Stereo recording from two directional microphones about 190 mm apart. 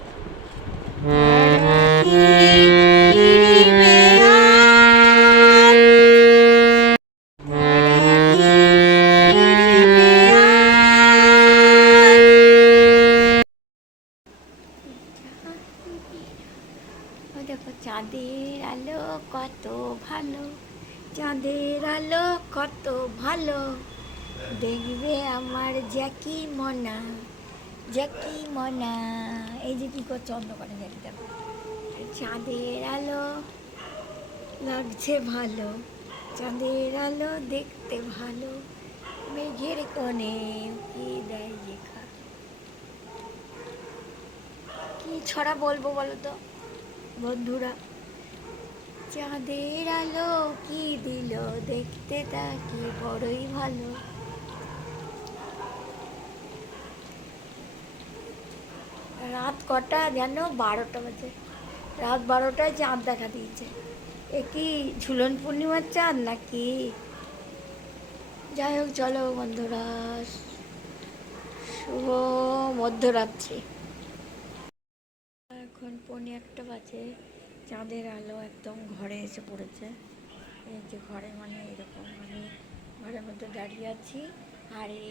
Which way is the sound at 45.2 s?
5° left (ahead or behind).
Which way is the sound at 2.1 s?
65° right (ahead or behind).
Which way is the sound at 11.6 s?
25° right (ahead or behind).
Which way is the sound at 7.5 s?
75° right (ahead or behind).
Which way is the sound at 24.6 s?
20° left (ahead or behind).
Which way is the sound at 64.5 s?
10° left (ahead or behind).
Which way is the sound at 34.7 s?
20° left (ahead or behind).